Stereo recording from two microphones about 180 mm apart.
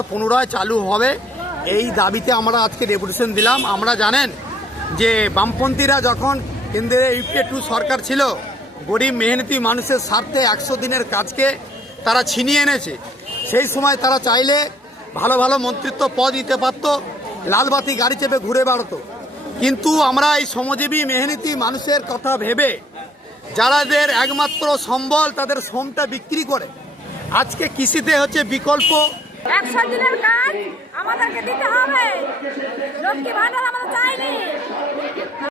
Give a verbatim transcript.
পুনরায় চালু হবে এই দাবিতে আমরা আজকে ডেপুটেশন দিলাম। আমরা জানেন যে বামপন্থীরা যখন কেন্দ্রে ইউপিএ টু সরকার ছিল, গরিব মেহনতি মানুষের স্বার্থে একশো দিনের কাজকে তারা ছিনিয়ে এনেছে। সেই সময় তারা চাইলে ভালো ভালো মন্ত্রিত্ব পদ দিতে পারত, লালবাতি গাড়ি চেপে ঘুরে বেড়াতো। কিন্তু আমরা এই শ্রমজীবী মেহনতি মানুষের কথা ভেবে, যারাদের একমাত্র সম্বল তাদের শ্রমটা বিক্রি করে, আজকে কৃষিতে হচ্ছে বিকল্প একশো দিনের কাজ আমাদেরকে দিতে হবে। লক্ষ্মী ভান্ডার আমরা চাইনি।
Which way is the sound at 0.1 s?
10° left (ahead or behind).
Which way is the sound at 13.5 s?
15° left (ahead or behind).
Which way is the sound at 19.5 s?
Centre (ahead or behind).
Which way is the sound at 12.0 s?
Centre (ahead or behind).